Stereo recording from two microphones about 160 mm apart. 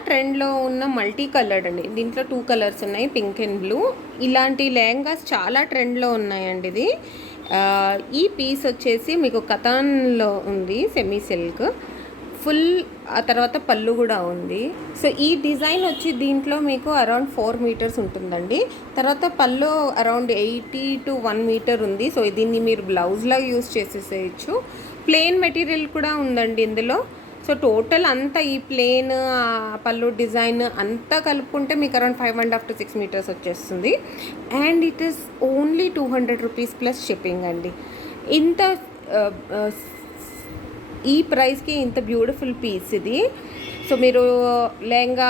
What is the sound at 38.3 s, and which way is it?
A woman's voice, 20° left (ahead or behind).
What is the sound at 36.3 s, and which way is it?
A woman's voice, 30° left (ahead or behind).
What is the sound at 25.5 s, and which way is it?
A woman's voice, 50° right (ahead or behind).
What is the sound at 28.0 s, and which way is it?
A woman's voice, 15° left (ahead or behind).